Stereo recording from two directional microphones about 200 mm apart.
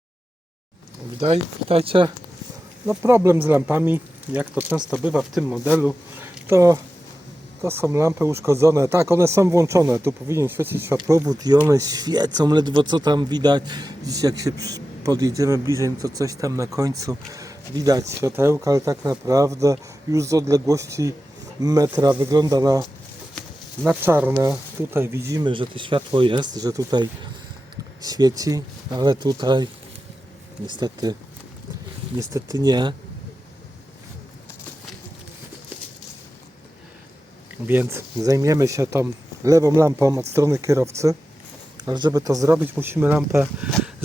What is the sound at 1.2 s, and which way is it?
Speech, 30° right (ahead or behind).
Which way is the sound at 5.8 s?
10° right (ahead or behind).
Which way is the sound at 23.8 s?
10° right (ahead or behind).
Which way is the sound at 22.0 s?
20° right (ahead or behind).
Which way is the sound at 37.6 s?
10° right (ahead or behind).